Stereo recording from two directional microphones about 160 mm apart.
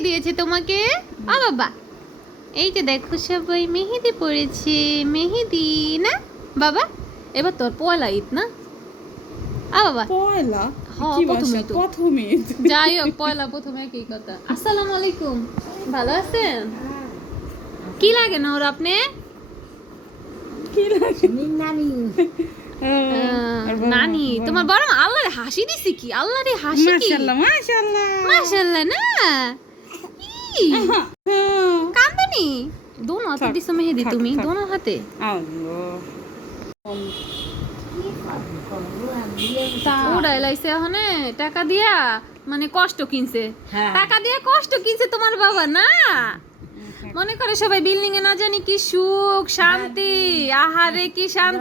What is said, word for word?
দিয়েছে তোমাকে? ও বাবা, এই যে দেখো সবাই মেহেদি পড়েছে, মেহেদি না বাবা? এবার তোর পয়লা ঈদ না? আ বাবা পয়লা প্রথমে তো প্রথমে যাই হোক, পয়লা প্রথমে কি কথা। আসসালামু আলাইকুম, ভালো আছেন? কি লাগে না ওর আপনি? কি লাগে? নানি নানি তোমার বড় আল্লাহর হাসি দিছি কি? আল্লাহর হাসি কি? মাশাআল্লাহ মাশাআল্লাহ মাশাআল্লাহ না ই কান্দনি দোনো হাতে দিছো মেহেদি তুমি, দোনো হাতে। উড়াই লাইছে ওখানে টাকা দিয়া, মানে কষ্ট কিনছে, টাকা দিয়ে কষ্ট কিনছে তোমার বাবা না? মনে করে সবাই বিল্ডিং এ না জানি কি সুখ শান্তি, আহারে কি শান্তি।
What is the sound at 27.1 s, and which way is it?
Speech, 70° left (ahead or behind).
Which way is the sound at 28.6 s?
5° left (ahead or behind).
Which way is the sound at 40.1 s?
15° left (ahead or behind).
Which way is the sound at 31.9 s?
5° left (ahead or behind).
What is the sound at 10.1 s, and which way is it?
Speech, 50° left (ahead or behind).